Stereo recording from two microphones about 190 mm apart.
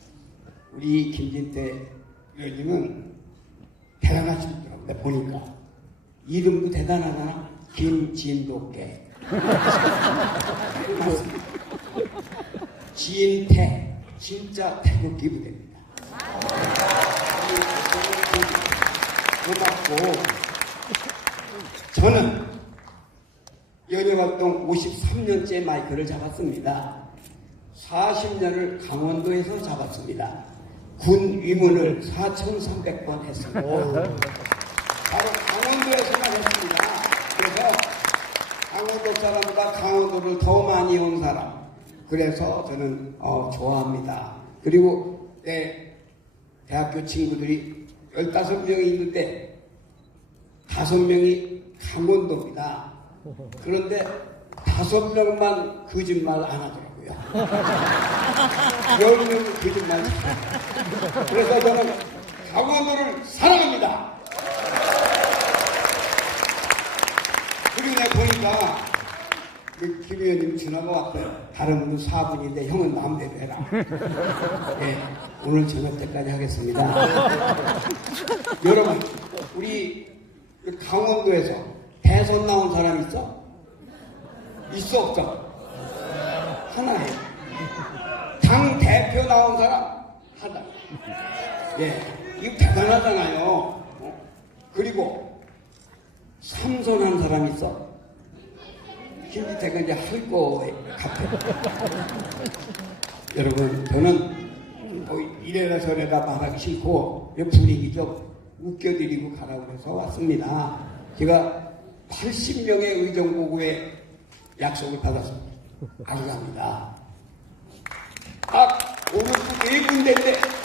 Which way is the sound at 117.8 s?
55° left (ahead or behind).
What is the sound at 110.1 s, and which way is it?
A man's voice, 45° left (ahead or behind).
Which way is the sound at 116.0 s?
45° left (ahead or behind).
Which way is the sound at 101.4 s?
70° right (ahead or behind).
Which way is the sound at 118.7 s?
10° left (ahead or behind).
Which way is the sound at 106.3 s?
45° left (ahead or behind).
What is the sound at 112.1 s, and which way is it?
A man's voice, 45° left (ahead or behind).